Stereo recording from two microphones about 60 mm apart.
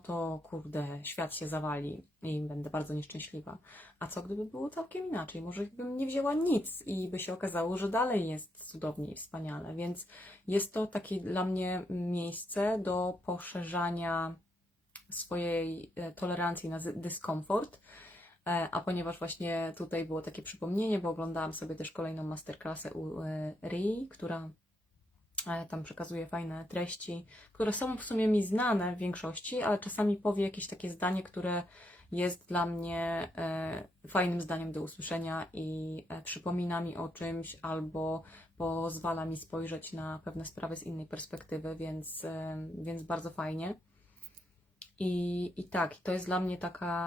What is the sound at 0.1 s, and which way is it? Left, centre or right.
Speech, left.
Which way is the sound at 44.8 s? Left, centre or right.
Left.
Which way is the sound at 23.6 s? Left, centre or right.
Left.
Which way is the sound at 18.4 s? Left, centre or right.
Left.